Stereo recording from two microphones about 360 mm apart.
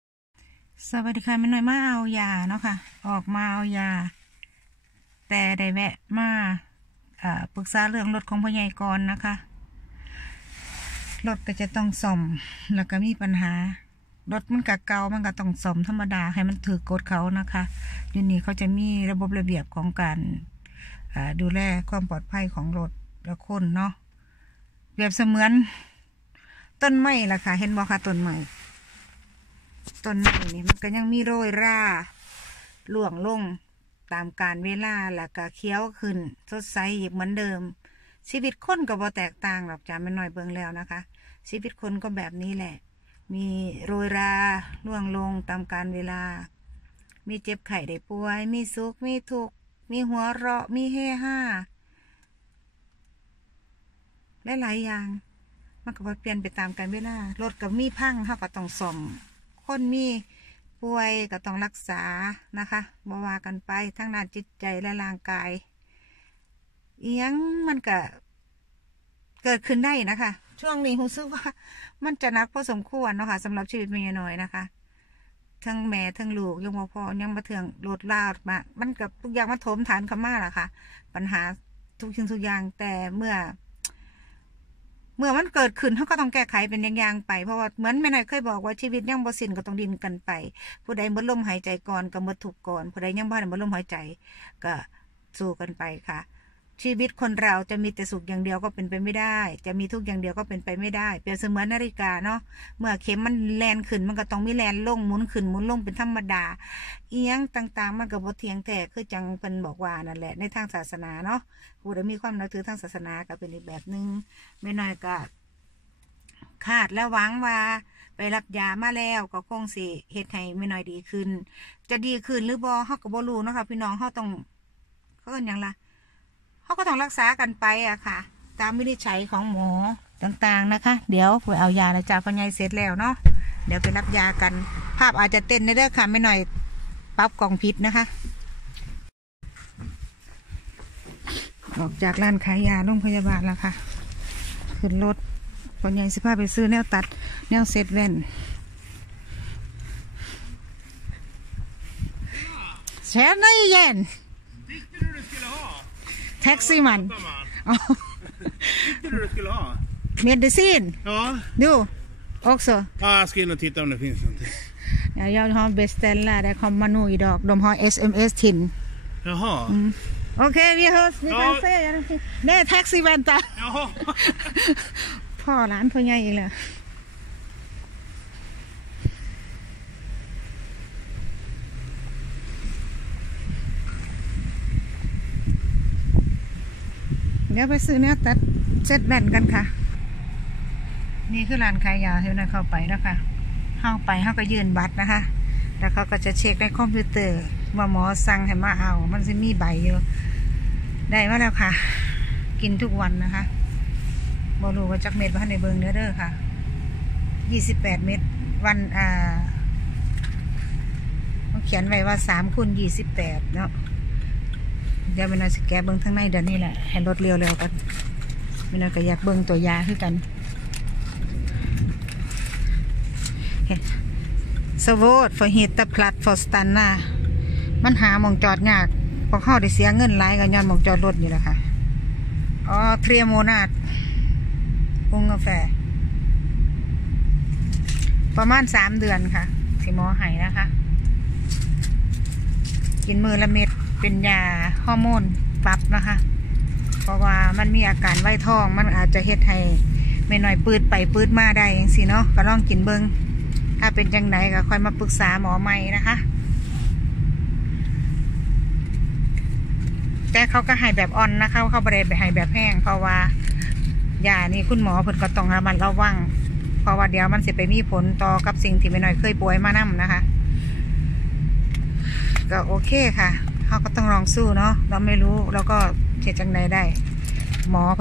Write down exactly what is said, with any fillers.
สวัสดีค่ะแม่น้อยมาเอายาเนาะค่ะออกมาเอายาแต่ได้แวะมาปรึกษาเรื่องรถของพ่อใหญ่ก่อนนะคะรถก็จะต้องซ่อมแล้วก็มีปัญหารถมันกะเก่ามันก็ต้องซ่อมธรรมดาให้มันถือกฎเขานะคะอยู่นี่เขาจะมีระบบระเบียบของการดูแลความปลอดภัยของรถและคนเนาะเปรียบเสมือนต้นไม้ล่ะค่ะเห็นบ่คะต้นไม้ต้นไม้นี่มันก็ยังมีโรยราหล่วงลงตามกาลเวลาแล้วก็เขียวขึ้นสดใสอีกเหมือนเดิมชีวิตคนก็บ่แตกต่างหรอกจ้าแม่น้อยเบิ่งแล้วนะคะชีวิตคนก็แบบนี้แหละมีโรยราล่วงลงตามกาลเวลามีเจ็บไข้ได้ป่วยมีสุขมีทุกข์มีหัวเราะมีเฮฮาหลายๆอย่างมันก็เปลี่ยนไปตามกาลเวลารถก็มีพังเขาก็ต้องซ่อมคนมีป่วยก็ต้องรักษานะคะบ่ว่ากันไปทั้งด้านจิตใจและร่างกายเอียงมันก็เกิดขึ้นได้นะคะช่วงนี้รู้สึกว่ามันจะหนักพอสมควรเนาะค่ะสำหรับชีวิตแม่น้อยนะคะทั้งแม่ทั้งลูกยังบ่พอยังมาเถื่องรถลาดมามันกับทุกอย่างมาถมฐานเข้ามาล่ะค่ะปัญหาทุกสิ่งทุกอย่างแต่เมื่อเมื่อมันเกิดขึ้นเขาก็ต้องแก้ไขเป็นอย่างๆไปเพราะว่าเหมือนแม่น้อยเคยบอกว่าชีวิตยังบ่สิ้นก็ต้องดิ้นกันไปผู้ใดหมดลมหายใจก่อนก็หมดทุกข์ก่อนผู้ใดยังบ่ได้หมดลมหายใจก็สู้กันไปค่ะชีวิตคนเราจะมีแต่สุขอย่างเดียวก็เป็นไปไม่ได้จะมีทุกข์อย่างเดียวก็เป็นไปไม่ได้เปรียบเสมือนนาฬิกาเนาะเมื่อเข็มมันแลนขึ้นมันก็ต้องมีแลนลงหมุนขึ้นหมุนลงเป็นธรรมดาเอียงต่างๆมันก็บ่เที่ยงแท้คือจังเพิ่นบอกว่านั่นแหละในทางศาสนาเนาะผู้ใดมีความนับถือทางศาสนาก็เป็นอีกแบบนึงแม่น้อยก็คาดและหวังว่าไปรับยามาแล้วก็คงสิเฮ็ดให้แม่น้อยดีขึ้นจะดีขึ้นหรือบ่เฮาก็บ่รู้เนาะค่ะพี่น้องเฮาต้องเอิ้นหยังล่ะเฮาก็ต้องรักษากันไปอะค่ะตามวินิจฉัยของหมอต่างๆนะคะเดี๋ยวไปเอายาแล้วจ้าพ่อใหญ่เสร็จแล้วเนาะเดี๋ยวไปรับยากันภาพอาจจะเต้นได้เด้อค่ะแม่น้อยปรับกล่องผิดนะคะออกจากร้านขายยาโรงพยาบาลแล้วค่ะขึ้นรถพ่อใหญ่สิพาไปซื้อแนวตัดแนวเซตแว่นTjena igen! Tyckte du du skulle ha? Taximan. Ja. Tyckte du du skulle ha? Medicin? Ja. Du också? Ja, jag ska in och titta om det finns någonting. Ja, jag har beställt det kommer nog idag. De har S M S till. Jaha. Mm. Okej, okay, vi hörs. Vi kan ja. säga det. Nej, taxi väntar. Jaha. พ่อร้านพ่อใหญ่อีกแล้วเดี๋ยวไปซื้อเนื้อตัดเซ็ตแว่นกันค่ะนี่คือร้านขายยาที่เราเข้าไปนะคะเข้าไปเขาก็ยื่นบัตรนะคะแล้วเขาก็จะเช็คในคอมพิวเตอร์ว่าหมอสั่งให้มาเอามันจะมีใบอยู่ได้มาแล้วค่ะกินทุกวันนะคะบอลูว่าจักเม็ดว่าในเบิงเนื้อเด้อค่ะยี่สิบแปดเม็ดวันอ่าเขาเขียนไว้ว่าสามคูณยี่สิบแปดเนาะเดี๋ยวเป็นอะไรสแกเบิงทั้งในเดี๋ยวนี้แหละให้รถเร็วเร็วกันเป็นอะไรก็อยากเบิงตัวยาขึ้นกันสวอตฟอร์ฮิตตพลัดฟอร์สตันน่ะมันหาหม่องจอดยากพอเข้าได้เสียเงินหลายกันย้อนหม่องจอดรถอยู่แล้วค่ะอ๋อเทรียโมนาดปรุงกาแฟประมาณสามเดือนค่ะสิหมอให้นะคะกินมือละเม็ดเป็นยาฮอร์โมนปรับนะคะเพราะว่ามันมีอาการไว้ท้องมันอาจจะเฮ็ดให้ไม่หน่อยปืดไปปืดมาได้อย่างสิเนาะก็ลองกินเบิ้งถ้าเป็นจังไหนก็ค่อยมาปรึกษาหมอใหม่นะคะแต่เขาก็ให้แบบอ่อนนะคะเขาไม่ได้ให้แบบแห้งเพราะว่ายานี่คุณหมอเพิ่นก็ต้องระมัดระวังเพราะว่าเดี๋ยวมันจะไปมีผลต่อกับสิ่งที่ไม่น้อยเคยป่วยมานั่มนะคะก็โอเคค่ะเขาก็ต้องลองสู้เนาะเราไม่รู้เราก็เทจังไหนได้หมอ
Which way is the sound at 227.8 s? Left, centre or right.
Centre.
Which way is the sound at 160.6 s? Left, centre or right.
Centre.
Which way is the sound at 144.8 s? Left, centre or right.
Right.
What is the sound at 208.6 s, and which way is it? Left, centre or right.
A woman's voice, centre.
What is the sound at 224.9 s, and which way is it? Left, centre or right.
Speech, left.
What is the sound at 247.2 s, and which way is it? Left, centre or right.
Speech, centre.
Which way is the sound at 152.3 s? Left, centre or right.
Centre.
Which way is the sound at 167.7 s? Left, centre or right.
Centre.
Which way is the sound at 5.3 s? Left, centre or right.
Centre.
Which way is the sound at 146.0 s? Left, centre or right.
Centre.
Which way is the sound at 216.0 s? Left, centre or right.
Left.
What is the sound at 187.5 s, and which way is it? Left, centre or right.
Vehicle, right.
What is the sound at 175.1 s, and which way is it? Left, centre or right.
Speech, right.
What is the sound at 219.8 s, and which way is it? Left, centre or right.
A woman's voice, centre.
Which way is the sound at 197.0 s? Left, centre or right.
Centre.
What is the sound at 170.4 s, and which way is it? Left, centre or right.
Speech, right.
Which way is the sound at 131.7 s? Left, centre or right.
Centre.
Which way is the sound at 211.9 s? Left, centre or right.
Centre.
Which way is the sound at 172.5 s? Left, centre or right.
Centre.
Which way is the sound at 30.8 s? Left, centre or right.
Centre.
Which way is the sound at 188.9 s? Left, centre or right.
Centre.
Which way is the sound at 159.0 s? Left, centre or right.
Centre.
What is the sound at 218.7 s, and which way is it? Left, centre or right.
Speech, left.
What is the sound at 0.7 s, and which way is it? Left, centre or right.
Speech, centre.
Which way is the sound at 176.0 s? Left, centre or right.
Right.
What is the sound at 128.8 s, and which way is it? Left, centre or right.
Speech, right.